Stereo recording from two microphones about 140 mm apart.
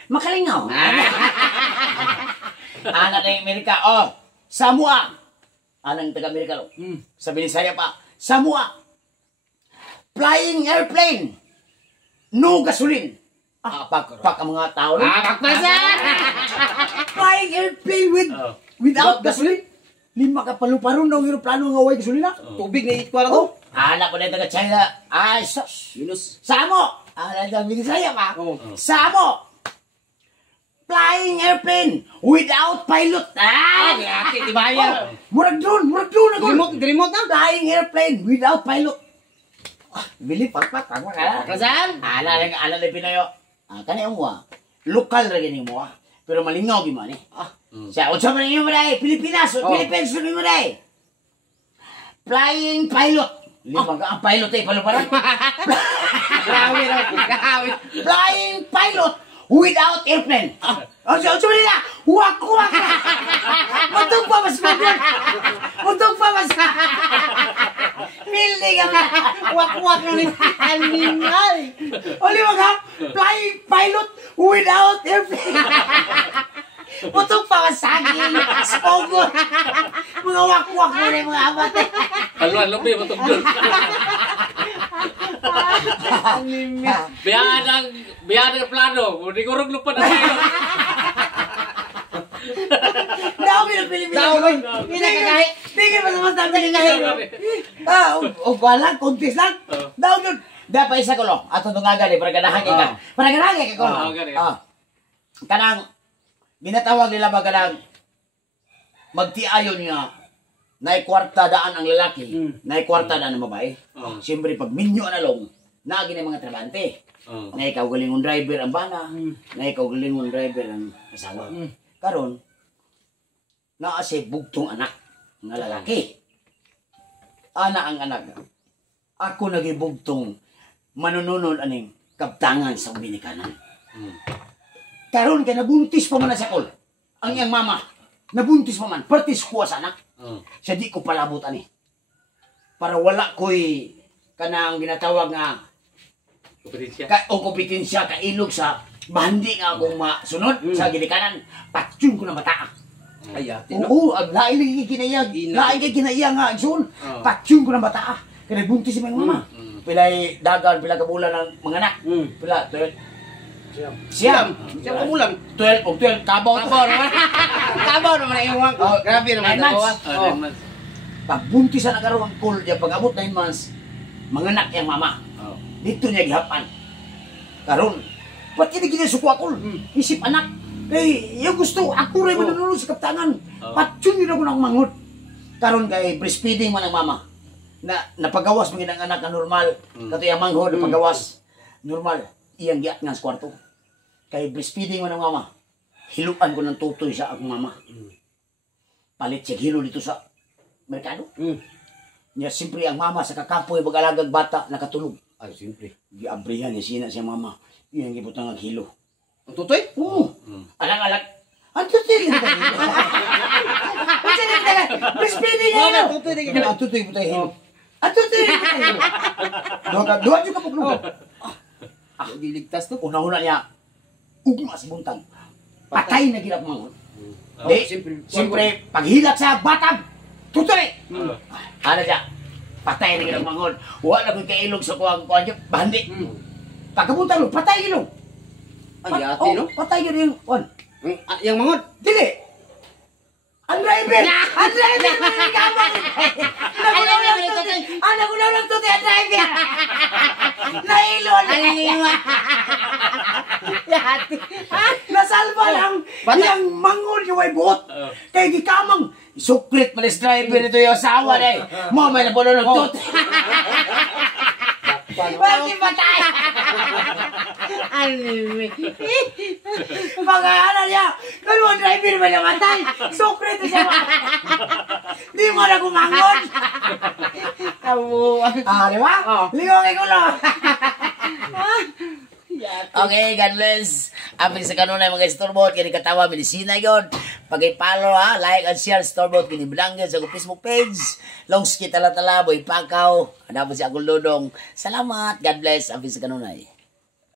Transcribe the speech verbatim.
Makalingaw. Anak ng Amerika, oh, Samoa. Anak ng taga-Amerika, hmm. Sabi ni saya pa, Samoa. Flying airplane. No gasoline. Ah, pak, pak ang mga tao. Ah, pakpasa! Flying airplane with, oh. without gasoline. Lima ka paluparon ng aeroplano nga way gasolina. Oh. Tubig na ikwa na to. Oh. Anak ko na taga-China. Ay, sus. Yunus. Samo. Anak ng Bisaya pa. Oh. Samo. Flying airplane without pilot. Ah, grabe, tibaya. Oh. Murag drone, murag drone ako. Remote, remote na. Flying airplane without pilot. Ah, bili pakpak ako ka. Kasan? Anak ng anak ng Pinoyo. Ah, kaniyang mo. Lokal ra gini mo. Pero malingaw gi man eh. Ah. Siya, unsa man niyo maday? Pilipinas, oh. Philippines sabi mo day. Flying pilot. Lima ka ang pilot eh, paluparan. Grabe raw, grabe. Flying pilot without airplane. Ah. Oh, siya, unsa man nila? Wak, wak. Matong pa mas magod. Matong pa mas. Milde ka man. Wak, wak na rin. Alingal. O, lima ka? Flying pilot without airplane. Putok pa masaging, spogo, mga wak-wak mo rin mga amat eh. Haluan, lumbi, putok doon. Biyahan ang, biyahan ang plano, hindi ko rog lupa na kayo. Daw pinapili-pili. Daw, hindi nakakahi. Hindi ka masamasta pinagahi. Ah, o balang, kuntis lang. Daw doon. Dapat isa ko lo, ato itong agad eh, para ganahan ka. Para ganahan ka ko lo. Kanang, ginatawag nila ba kanang magtiayon nga naikwarta daan ang lalaki, mm. naikwarta daan ang babae. Uh. Siyempre, pag minyo na long, nagin ang mga trabante. Uh. Na ikaw galingon driver ang bana, mm. na ikaw galingon driver ang asawa. Mm. Karon, naasay bugtong anak ng lalaki. Ana ang anak. Ako nagibugtong manununod aning kaptangan sa binikanan. Mm. Karon kay nabuntis pa man na sa kol. Ang iyang mama, nabuntis pa man, partis kuha sa anak. Uh. Siya di ko palabot ani. Para wala ko'y kanang ginatawag nga kompetensya. Ka, o kompetensya, kailog sa bandi nga akong masunod mm. sa ginikanan. Patsyong ko na bata. Mm. Ay, ate, no? Oo, lain lagi kinayag. Lain kay kinayag nga, John. Uh. Patsyong ko na bata. Kaya nabuntis sa mga mama. Mm. Pilay dagan, pilay kabulan ng mga anak. Mm. Pilay, Siyam. Siyam. Siyam kumulang. twelve o twelve. Kabaw. Kabaw naman. Kabaw naman na iwang. Oh, grabe naman. nine months. Oh, nine months. Pagbuntis na nagkaroon ang cold niya, pag abot nine months, manganak yung mama. Oh. Dito niya gihapan. Karon, ba't hindi ginasuko ako? Hmm. Isip anak. Eh, yung gusto, ako rin oh. manunod sa kaptangan. Oh. Patsun nila ko ng manghod. Karon kay breastfeeding man ang mama. Na napagawas mga ng anak na normal. Hmm. Kato yung manghod, hmm. napagawas. Normal. Iyang giat nga sa kwarto. Kay breastfeeding mo ng mama. Hiluan ko ng tutoy sa akong mama. Mm. Palit siya hilo dito sa merkado. Mm. Niya, siyempre ang mama sa kakapoy mag-alagag bata nakatulog. Ay, siyempre. Giabrihan niya sina siya mama. Iyang gibutang ang hilo. Ang tutoy? Oo. Mm. Alang-alag. Ang tutoy yung tayo. Ang tutoy yung tayo. Breastfeeding nga yun. Ang tutoy yung tayo. Ang tutoy yung tayo. Doon yung kapag-lugan. Ah, diligtas to. Una-una niya, ugma si buntag. Patay na ginap mga. Hmm. Di, oh, siyempre, paghilak sa batag, tutoy! Hmm. Ano siya? Patay na ginap mga. Wala ko'y kailog sa kuwang kuwang niya, bandi. Hmm. Pagkabuntag, patay ilong. Ay, ate, no? Patay yun yung, on. Yang mga? Dili! Ang driver! Ang driver! Ang kamang! Nagunaw lang tutoy! Ah, nagunaw lang tutoy ang driver! Nailon! Aliliwa! Nasalva lang yung mangol yung may buot. Kaya gikamang sukrit malis driver nito yung asawa na eh. Mo, may napuno ng tutoy. Bakit patay? Aliliwa! Pag-aaral niya, kalawang driver ba namatay? Sukrit siya ba? Di mo na kumangon? Ah, di ba? Ligaw kay kulo. Okay, God bless. Apin sa kanunay mga Storbot, kini katawa, medisina yun. Pag-i-follow ha, like and share Storbot, kini bilanggan sa Facebook page. Longs kita tala-tala, boy pakaw. Hanapon si Agul Dodong. Salamat, God bless. Apin sa kanunay.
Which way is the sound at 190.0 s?
25° right (ahead or behind).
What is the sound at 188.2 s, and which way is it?
Speech, 25° right (ahead or behind).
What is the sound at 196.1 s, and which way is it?
Speech, 20° right (ahead or behind).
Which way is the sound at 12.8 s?
10° right (ahead or behind).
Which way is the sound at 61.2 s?
25° right (ahead or behind).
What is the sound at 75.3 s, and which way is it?
Speech, 5° right (ahead or behind).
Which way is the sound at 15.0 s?
5° right (ahead or behind).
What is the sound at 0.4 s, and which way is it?
Speech, 10° right (ahead or behind).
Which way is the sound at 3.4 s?
25° right (ahead or behind).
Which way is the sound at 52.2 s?
30° right (ahead or behind).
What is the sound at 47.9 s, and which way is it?
Speech, 30° right (ahead or behind).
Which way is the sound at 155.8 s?
30° right (ahead or behind).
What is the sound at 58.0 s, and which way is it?
Speech, 30° right (ahead or behind).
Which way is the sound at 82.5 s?
10° left (ahead or behind).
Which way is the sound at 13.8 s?
30° right (ahead or behind).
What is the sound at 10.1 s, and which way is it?
A woman's voice, 30° right (ahead or behind).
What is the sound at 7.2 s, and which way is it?
A woman's voice, 25° right (ahead or behind).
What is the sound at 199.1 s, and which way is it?
Speech, 25° right (ahead or behind).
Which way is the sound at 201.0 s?
5° right (ahead or behind).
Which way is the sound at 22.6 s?
5° right (ahead or behind).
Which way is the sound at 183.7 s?
20° right (ahead or behind).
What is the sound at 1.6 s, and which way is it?
Snicker, centre (ahead or behind).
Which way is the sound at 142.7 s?
15° right (ahead or behind).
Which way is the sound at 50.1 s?
20° right (ahead or behind).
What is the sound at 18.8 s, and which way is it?
Speech, 10° right (ahead or behind).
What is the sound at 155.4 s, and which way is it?
Speech, 5° right (ahead or behind).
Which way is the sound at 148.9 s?
5° right (ahead or behind).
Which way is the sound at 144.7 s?
10° right (ahead or behind).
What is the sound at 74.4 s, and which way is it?
Speech, 20° right (ahead or behind).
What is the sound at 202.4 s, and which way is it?
Speech, 30° right (ahead or behind).